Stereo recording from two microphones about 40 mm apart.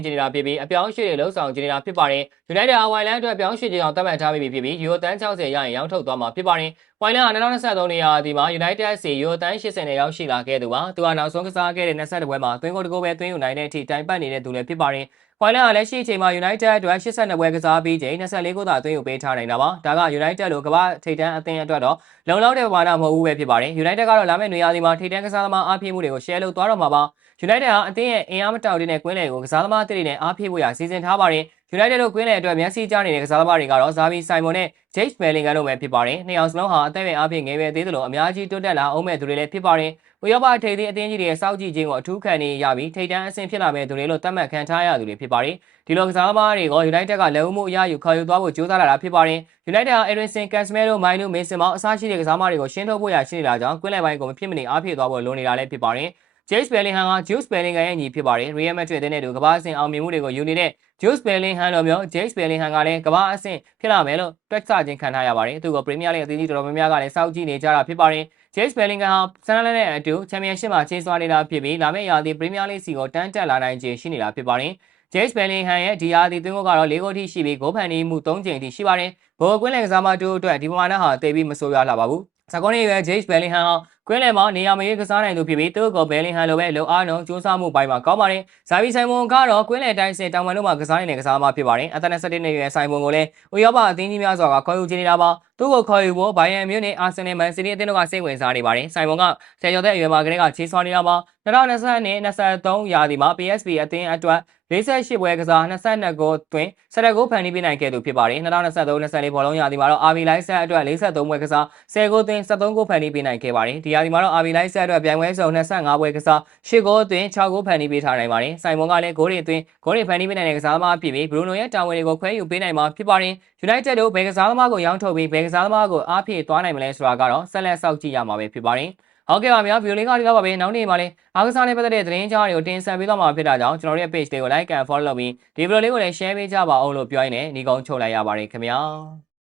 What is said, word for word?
နေတာဖြစ်ပြီးအပြောင်းရွှေ့တွေလှုပ်ဆောင်နေတာဖြစ်ပါတယ်။ United Wildland အတွက်ပြောင်းရွှေ့ခြင်းအောင်သတ်မှတ်ထားပြီးဖြစ်ပြီးယူရိုတန်း၆၀ရရင်ရောင်းထုတ်သွားမှာဖြစ်ပါတယ်။ Wildland ဟာ၂၀၂၃နေရာဒီမှာ United စီယူရိုတန်း၈၀နဲ့ရောက်ရှိလာခဲ့သူပါ။သူကနောက်ဆုံးကစားခဲ့တဲ့၂၁ပွဲမှာသွင်းကိုတကိုးပဲသွင်းယူနိုင်တဲ့အထိတိုင်ပတ်နေတဲ့သူလည်းဖြစ်ပါတယ်။ Wildland ဟာလက်ရှိအချိန်မှာ United အတွက်၈၂ပွဲကစားပြီးချိန်၂၄ဂိုးသာသွင်းယူပေးထားနိုင်တာပါ။ဒါက United လိုကမ္ဘာထိပ်တန်းအသင်းအတွက်တော့လုံလောက်တဲ့ပမာဏမဟုတ်ဘူးပဲဖြစ်ပါတယ်။ United ကတော့လာမယ့်နေရာဒီမှာထိပ်တန်းကစားသမားအားဖြည့်မှုတွေကို share လုပ်သွားတော့မှာပါ။ United ဟာအသင်းရဲ့အင်အားမတောင့်တင်းတဲ့ကွင်းလယ်ကိုကစားသမားတွေနဲ့အားဖြည့်ဖို့ရစီစဉ်ထားပါတယ်။ United တို့ကွင်းလယ်အတွက်မျက်စိကြားနေတဲ့ကစားသမားတွေကတော့ Xavi Simons နဲ့ James Bellingham တို့ပဲဖြစ်ပါတယ်။နှစ်ယောက်စလုံးဟာအသက်အရွယ်အားဖြင့်ငယ်ရွယ်သေးသလိုအများကြီးတိုးတက်လာအောင်မဲ့သူတွေလည်းဖြစ်ပါတယ်။ဥရောပထိပ်သီးအသင်းကြီးတွေရဲ့စောင့်ကြည့်ခြင်းကိုအထူးခံနေရပြီးထိပ်တန်းအဆင့်ဖြစ်လာမဲ့သူတွေလို့သတ်မှတ်ခံထားရသူတွေဖြစ်ပါတယ်။ဒီလိုကစားသမားတွေကို United ကလက်ဦးမှုအရယူခေါ်ယူသွားဖို့ကြိုးစားလာတာဖြစ်ပါတယ်။ United ဟာ Edinson, Casemiro, Mainu, Mason Mount အစရှိတဲ့ကစားသမားတွေကိုရှင်းထုတ်ဖို့ရရှိနေတာကြောင့်ကွင်းလယ်ပိုင်းကိုမဖြစ်မနေအားဖြည့်သွားဖို့လိုနေတာလည်းဖြစ်ပါတယ်။ James Bellingham က Jude Bellingham ရဲ့ညီဖြစ်ပါတယ်။ Real Madrid တဲ့နဲ့တူကမ္ဘာအဆင့်အောင်မြင်မှုတွေကိုယူနေတဲ့ Jude Bellingham လိုမျိုး James Bellingham ကလည်းကမ္ဘာအဆင့်ဖြစ်လာမယ်လို့တွက်ဆခြင်းခံထားရပါတယ်။သူက Premier League အသင်းကြီးတော်တော်များများကလည်းစောင့်ကြည့်နေကြတာဖြစ်ပါတယ်။ James Bellingham ဟာ Sunderland နဲ့အတူ Championship မှာချေးစွာနေတာဖြစ်ပြီးလာမယ့်ရာသီ Premier League စီကိုတန်းတက်လာနိုင်ခြေရှိနေတာဖြစ်ပါတယ်။ James Bellingham ရဲ့ဒီရာသီသွင်းဂိုးကတော့၄ဂိုးထိရှိပြီးဂိုးဖန်တီးမှု၃ကြိမ်ထိရှိပါတယ်။ဘောကွင်းလယ်ကစားမတူအတွက်ဒီပမာဏဟာတိတ်ပြီးမဆိုးရွားလှပါဘူး။စကောင်းရွယ် James Bellingham ဟာကွင်းလယ်မှာနေရာမရွေးကစားနိုင်သူဖြစ်ပြီးသူ့ကို Bellingham လိုပဲလုံအားလုံးစူးစမ်းမှုပိုင်းမှာကောင်းပါတယ်။ Xavi Simons ကတော့ကွင်းလယ်တိုင်းစင်တောင်ပန်တို့မှာကစားနေတဲ့ကစားသမားဖြစ်ပါတယ်။အသက်၂၁နှစ်ရွယ် Simons ကိုလည်းဥရောပအသင်းကြီးများစွာကခေါ်ယူချင်နေတာပါ။သူ့ကိုခေါ်ယူဖို့ Bayern Munich, Arsenal, Man City အသင်းတို့ကစိတ်ဝင်စားနေပါတယ်။ Simons ကဆယ်ကျော်သက်အရွယ်မှာကလေးကချေးစွာနေတာပါ။၂၀၂၂ ၂၃ရာသီမှာ P S V အသင်းအတွက်၄၈ပွဲကစား၂၂ဂိုးသွင်း၁၁ဂိုးဖန်တီးပေးနိုင်ခဲ့သူဖြစ်ပါတယ်။၂၀၂၃ ၂၄ဘောလုံးရာသီမှာတော့ R B Leipzig အတွက်၄၃ပွဲကစား၁၀ဂိုးသွင်း၁၃ဂိုးဖန်တီးပေးနိုင်ခဲ့ပါတယ်။ဒီရာသီမှာတော့ R B Leipzig အတွက်ပြိုင်ပွဲစုံ၂၅ပွဲကစား၈ဂိုးသွင်း၆ဂိုးဖန်တီးပေးထားနိုင်ပါတယ်။ Simons ကလည်းဂိုးတွေသွင်းဂိုးတွေဖန်တီးပေးနိုင်တဲ့ကစားသမားဖြစ်ပြီး Bruno ရဲ့တာဝန်တွေကိုခွဲယူပေးနိုင်မှာဖြစ်ပါတယ်။ United တို့ဘယ်ကစားသမားကိုရောင်းထုတ်ပြီးဘယ်ကစားသမားကိုအားဖြည့်သွားနိုင်မလဲဆိုတာကတော့ဆက်လက်စောင့်ကြည့်ရမှာပဲဖြစ်ပါတယ်။ဟုတ်ကဲ့ပါဗျာဗီဒီယိုလေးကဒီလောက်ပါပဲနောက်နေ့မှာလည်းအားကစားနဲ့ပတ်သက်တဲ့သတင်းကြားတွေကိုတင်ဆက်ပေးသွားမှာဖြစ်တာကြောင့်ကျွန်တော်တို့ရဲ့ page လေးကို like and follow လုပ်ပြီးဒီဗီဒီယိုလေးကိုလည်း share ပေးကြပါအောင်လို့ပြောရင်းနဲ့ညီကုန်းချုပ်လိုက်ရပါတယ်ခင်ဗျာ။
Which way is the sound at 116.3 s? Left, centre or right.
Right.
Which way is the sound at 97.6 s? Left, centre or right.
Right.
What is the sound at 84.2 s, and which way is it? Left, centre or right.
Speech, right.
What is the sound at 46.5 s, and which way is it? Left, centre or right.
Speech, right.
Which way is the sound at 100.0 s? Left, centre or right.
Centre.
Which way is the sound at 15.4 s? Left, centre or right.
Right.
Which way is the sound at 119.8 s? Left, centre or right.
Right.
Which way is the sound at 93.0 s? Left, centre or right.
Right.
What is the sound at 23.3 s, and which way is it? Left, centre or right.
Speech, right.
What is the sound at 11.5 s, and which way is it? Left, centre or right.
Speech, right.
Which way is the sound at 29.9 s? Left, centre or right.
Right.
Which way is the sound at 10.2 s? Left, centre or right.
Centre.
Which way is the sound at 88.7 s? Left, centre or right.
Centre.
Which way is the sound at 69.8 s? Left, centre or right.
Right.